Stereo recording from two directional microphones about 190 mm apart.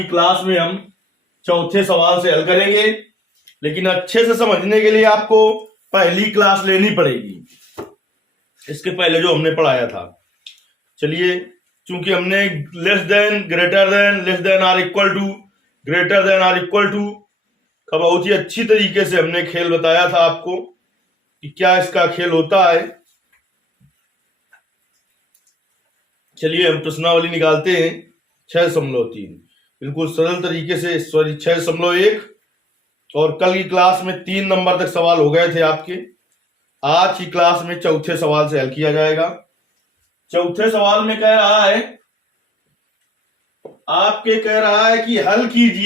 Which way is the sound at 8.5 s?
Centre (ahead or behind).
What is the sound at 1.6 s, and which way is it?
Speech, 20° left (ahead or behind).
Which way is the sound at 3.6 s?
10° left (ahead or behind).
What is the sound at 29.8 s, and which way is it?
Speech, centre (ahead or behind).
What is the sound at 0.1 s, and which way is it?
A man's voice, 15° left (ahead or behind).